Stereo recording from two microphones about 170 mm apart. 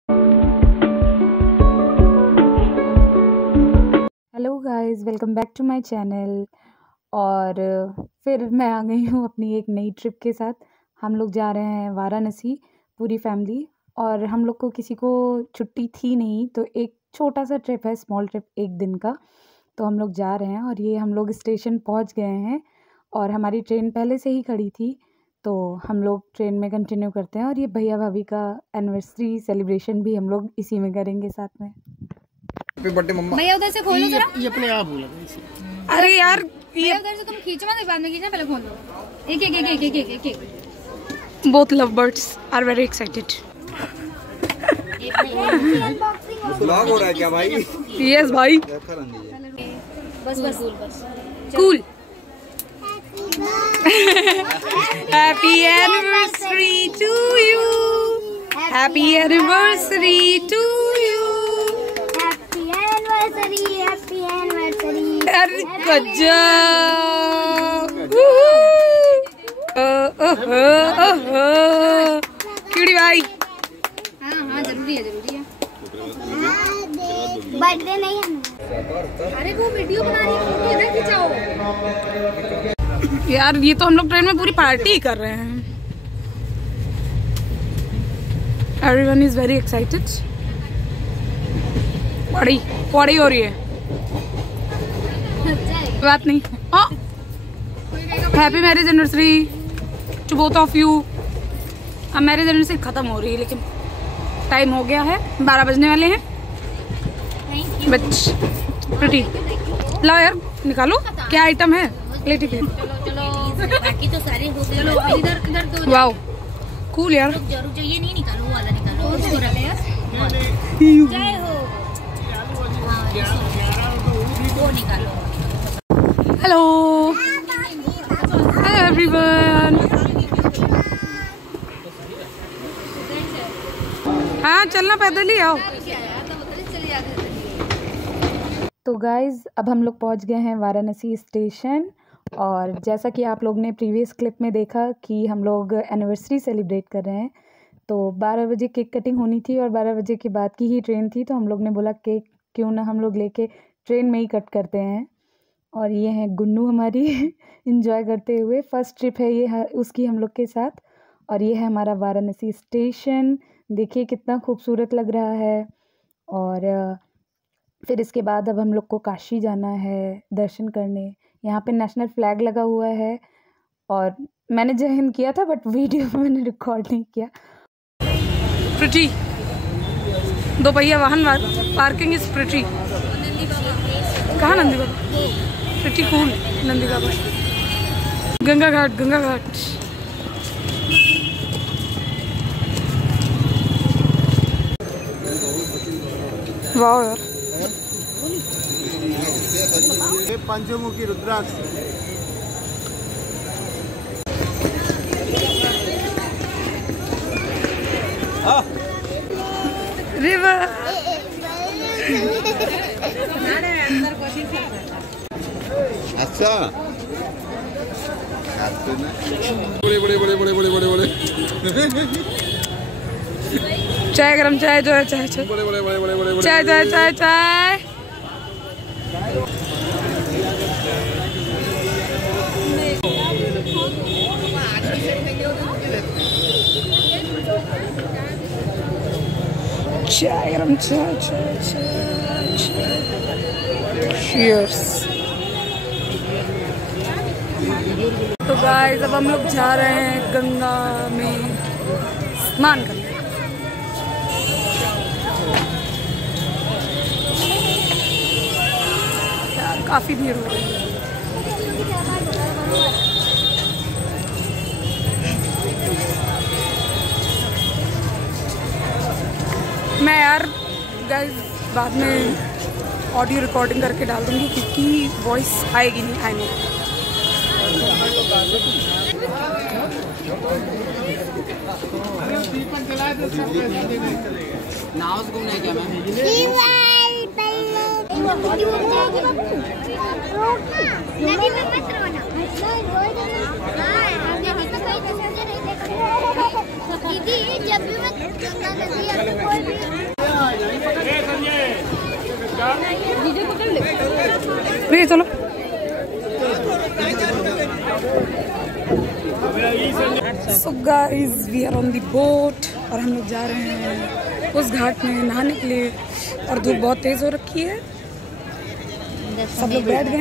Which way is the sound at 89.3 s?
15° right (ahead or behind).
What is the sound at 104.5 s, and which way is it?
A woman's voice, 10° right (ahead or behind).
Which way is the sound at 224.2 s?
Centre (ahead or behind).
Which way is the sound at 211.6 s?
20° right (ahead or behind).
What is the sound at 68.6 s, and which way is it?
Baby cry, centre (ahead or behind).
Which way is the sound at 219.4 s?
60° right (ahead or behind).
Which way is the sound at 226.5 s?
5° right (ahead or behind).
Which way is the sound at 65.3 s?
Centre (ahead or behind).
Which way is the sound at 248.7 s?
10° right (ahead or behind).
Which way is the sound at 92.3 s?
Centre (ahead or behind).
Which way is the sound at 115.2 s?
Centre (ahead or behind).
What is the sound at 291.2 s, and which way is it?
Speech, 35° left (ahead or behind).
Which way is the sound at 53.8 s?
Centre (ahead or behind).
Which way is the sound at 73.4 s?
40° right (ahead or behind).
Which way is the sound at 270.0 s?
10° right (ahead or behind).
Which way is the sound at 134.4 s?
15° right (ahead or behind).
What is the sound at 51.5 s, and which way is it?
Speech, centre (ahead or behind).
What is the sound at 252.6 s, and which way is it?
Speech, 5° right (ahead or behind).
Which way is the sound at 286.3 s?
45° right (ahead or behind).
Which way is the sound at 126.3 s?
Centre (ahead or behind).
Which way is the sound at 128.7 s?
Centre (ahead or behind).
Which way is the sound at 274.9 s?
5° right (ahead or behind).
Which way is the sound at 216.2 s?
55° right (ahead or behind).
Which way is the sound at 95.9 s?
Centre (ahead or behind).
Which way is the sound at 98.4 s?
10° right (ahead or behind).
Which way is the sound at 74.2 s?
60° right (ahead or behind).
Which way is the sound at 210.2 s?
Centre (ahead or behind).